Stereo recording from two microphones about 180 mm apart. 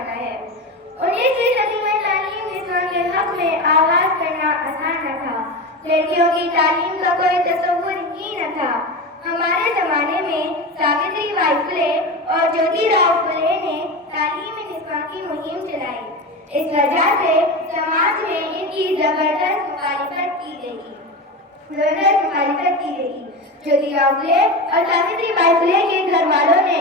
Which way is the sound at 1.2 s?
70° right (ahead or behind).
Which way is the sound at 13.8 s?
65° right (ahead or behind).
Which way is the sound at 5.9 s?
65° right (ahead or behind).